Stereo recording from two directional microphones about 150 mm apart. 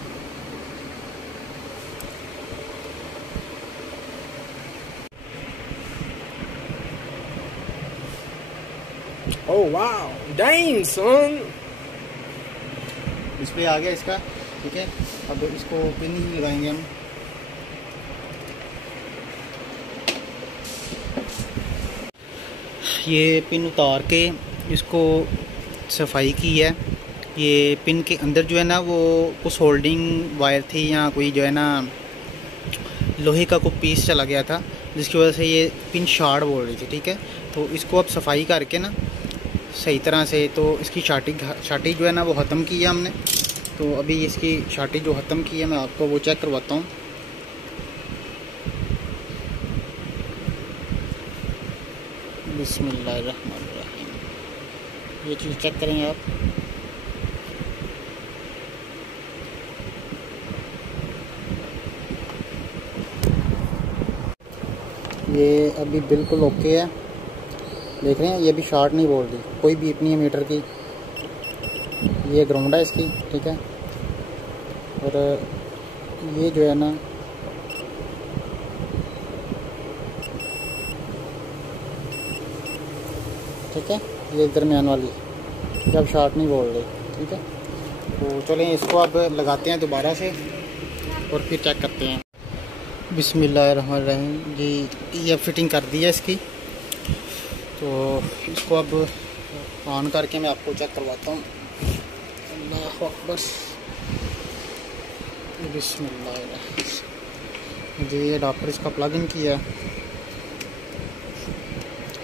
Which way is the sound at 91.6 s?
10° right (ahead or behind).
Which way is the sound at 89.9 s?
20° right (ahead or behind).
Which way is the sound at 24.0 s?
15° right (ahead or behind).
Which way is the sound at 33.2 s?
Centre (ahead or behind).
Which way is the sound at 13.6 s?
20° left (ahead or behind).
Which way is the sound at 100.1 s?
45° right (ahead or behind).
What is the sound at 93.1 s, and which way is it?
Speech, 15° left (ahead or behind).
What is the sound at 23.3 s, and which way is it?
Speech, 35° right (ahead or behind).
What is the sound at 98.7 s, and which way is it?
Speech, 30° right (ahead or behind).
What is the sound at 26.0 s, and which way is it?
Speech, centre (ahead or behind).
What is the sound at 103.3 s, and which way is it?
Speech, 20° right (ahead or behind).